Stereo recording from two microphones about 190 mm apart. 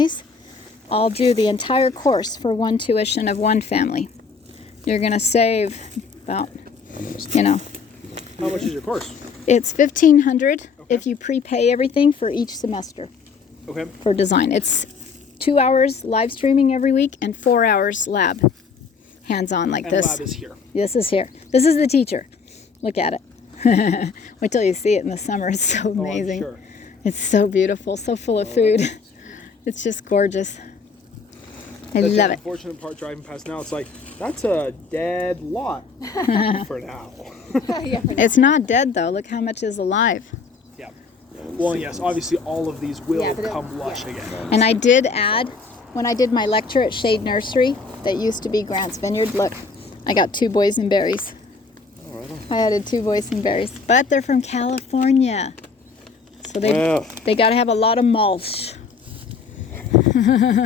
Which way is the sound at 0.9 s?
30° left (ahead or behind).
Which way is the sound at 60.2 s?
75° left (ahead or behind).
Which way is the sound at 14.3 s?
60° left (ahead or behind).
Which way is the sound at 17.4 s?
50° left (ahead or behind).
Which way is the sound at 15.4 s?
35° left (ahead or behind).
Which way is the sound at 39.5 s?
65° left (ahead or behind).